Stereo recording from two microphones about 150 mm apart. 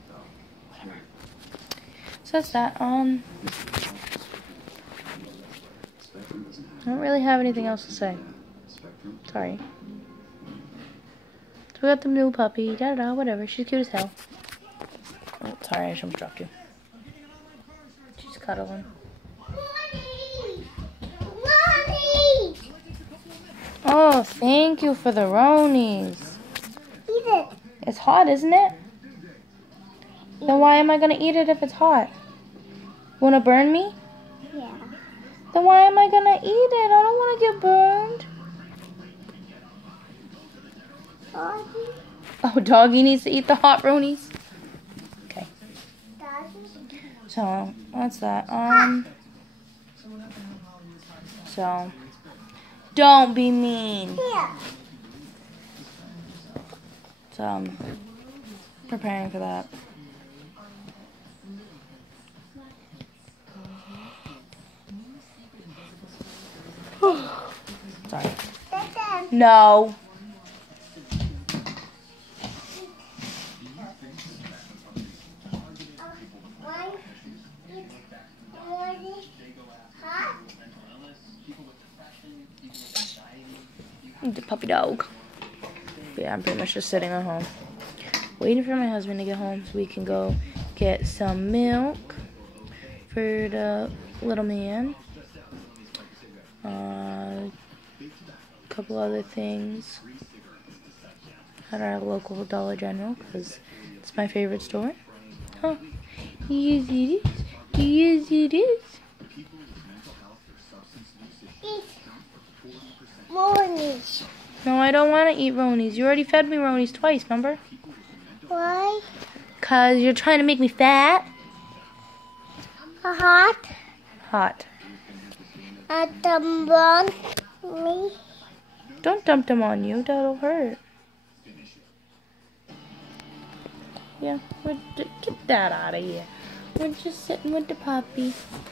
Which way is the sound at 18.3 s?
5° left (ahead or behind).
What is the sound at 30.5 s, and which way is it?
A woman's voice, 20° right (ahead or behind).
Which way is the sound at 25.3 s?
10° right (ahead or behind).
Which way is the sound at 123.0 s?
10° right (ahead or behind).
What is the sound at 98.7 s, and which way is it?
Speech, 5° right (ahead or behind).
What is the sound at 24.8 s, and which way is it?
A woman's voice, 20° right (ahead or behind).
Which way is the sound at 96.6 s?
10° right (ahead or behind).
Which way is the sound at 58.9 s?
Centre (ahead or behind).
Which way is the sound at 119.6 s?
5° right (ahead or behind).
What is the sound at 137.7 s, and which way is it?
A child's voice, 10° right (ahead or behind).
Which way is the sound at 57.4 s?
5° right (ahead or behind).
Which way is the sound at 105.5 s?
Centre (ahead or behind).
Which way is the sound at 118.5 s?
15° right (ahead or behind).